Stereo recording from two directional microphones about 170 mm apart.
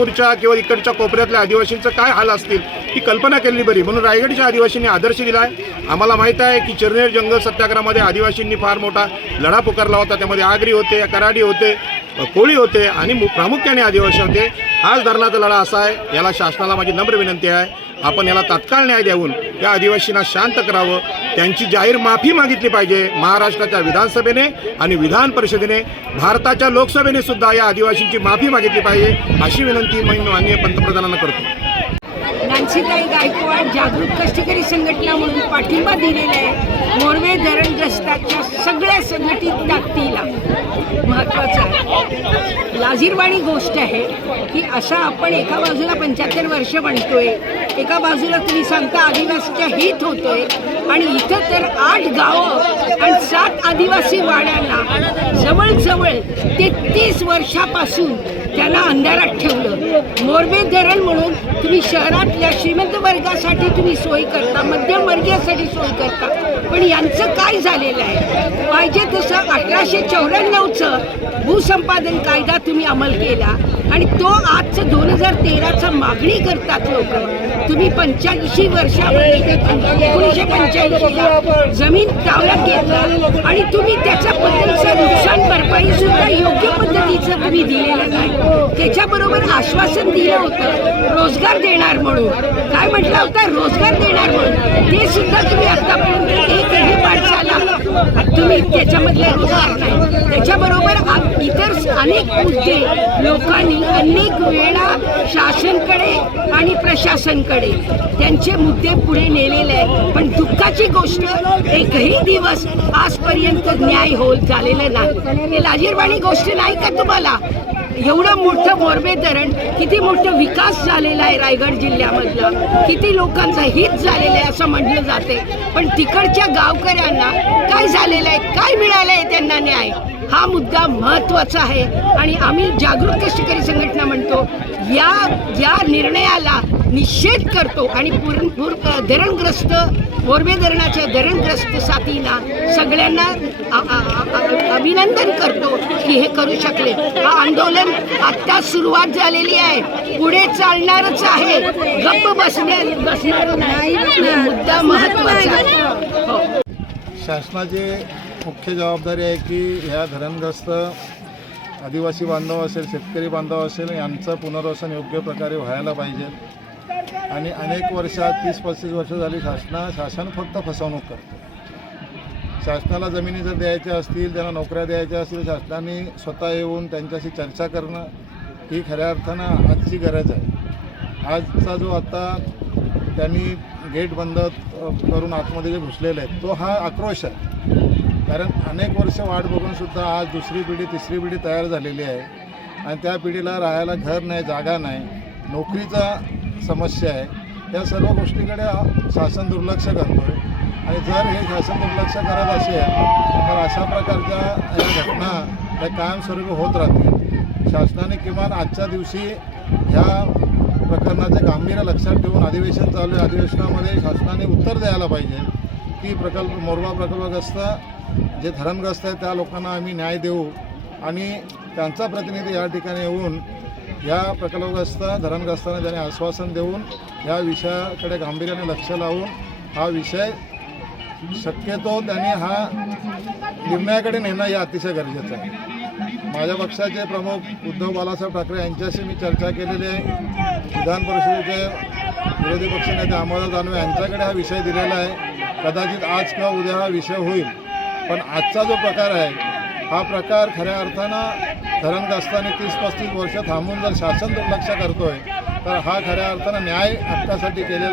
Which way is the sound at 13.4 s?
25° right (ahead or behind).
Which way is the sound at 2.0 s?
25° right (ahead or behind).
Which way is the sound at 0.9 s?
10° right (ahead or behind).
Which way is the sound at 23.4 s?
25° right (ahead or behind).